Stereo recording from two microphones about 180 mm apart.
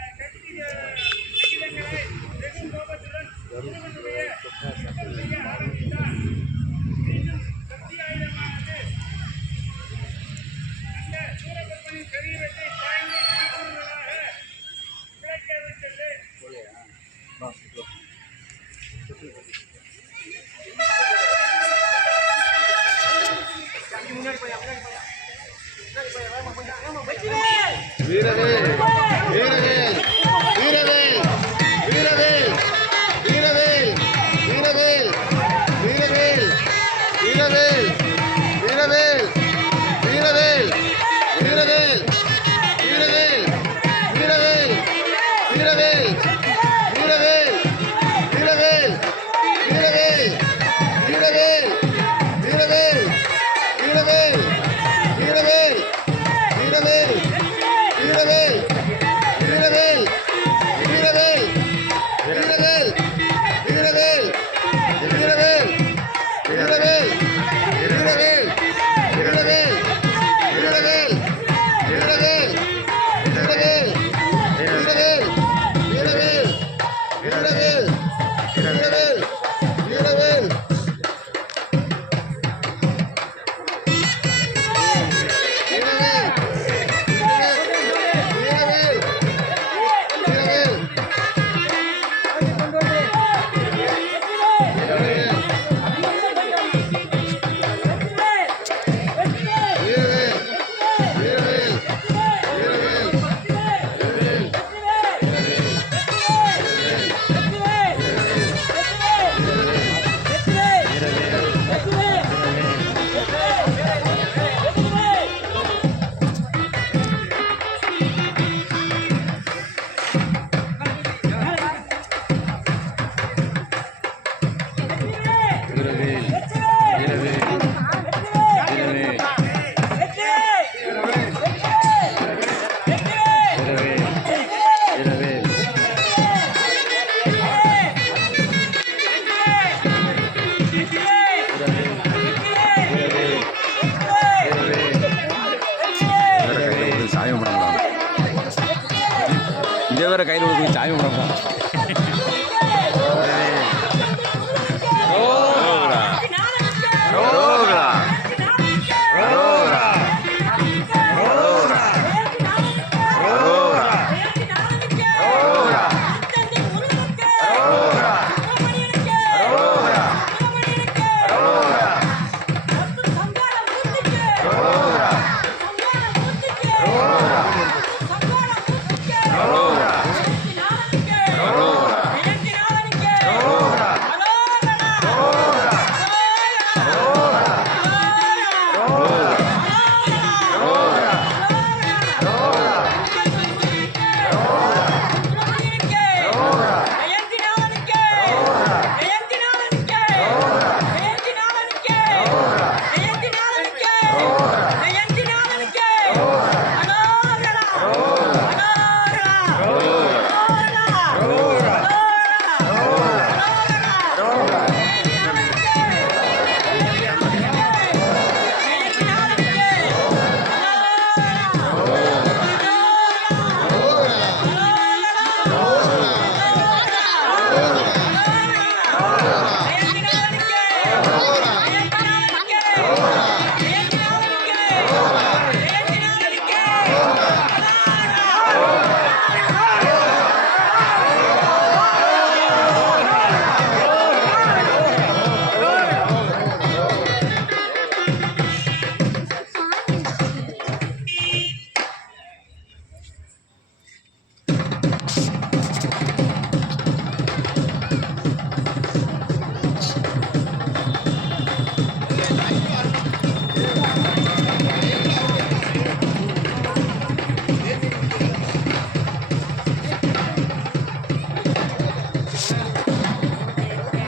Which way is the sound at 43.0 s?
35° left (ahead or behind).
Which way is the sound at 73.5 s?
50° left (ahead or behind).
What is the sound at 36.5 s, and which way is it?
Music, 65° left (ahead or behind).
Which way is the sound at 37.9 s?
55° left (ahead or behind).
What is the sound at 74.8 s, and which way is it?
Run, 45° left (ahead or behind).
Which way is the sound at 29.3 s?
60° left (ahead or behind).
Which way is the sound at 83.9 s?
60° left (ahead or behind).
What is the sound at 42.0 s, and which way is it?
Music, 60° left (ahead or behind).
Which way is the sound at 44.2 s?
35° left (ahead or behind).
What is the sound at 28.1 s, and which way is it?
A man's voice, 65° left (ahead or behind).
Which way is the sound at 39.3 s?
60° left (ahead or behind).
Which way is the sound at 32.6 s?
65° left (ahead or behind).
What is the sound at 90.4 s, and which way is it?
Music, 50° left (ahead or behind).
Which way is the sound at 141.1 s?
80° left.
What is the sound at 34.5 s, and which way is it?
Run, 45° left (ahead or behind).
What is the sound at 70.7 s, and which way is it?
Run, 50° left (ahead or behind).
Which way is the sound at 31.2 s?
65° left (ahead or behind).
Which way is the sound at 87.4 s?
65° left (ahead or behind).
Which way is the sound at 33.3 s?
40° left (ahead or behind).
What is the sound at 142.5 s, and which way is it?
Music, 70° left (ahead or behind).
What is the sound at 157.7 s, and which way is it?
Music, 15° left (ahead or behind).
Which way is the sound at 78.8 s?
35° left (ahead or behind).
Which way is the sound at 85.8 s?
55° left (ahead or behind).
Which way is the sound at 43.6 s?
55° left (ahead or behind).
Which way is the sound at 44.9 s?
55° left (ahead or behind).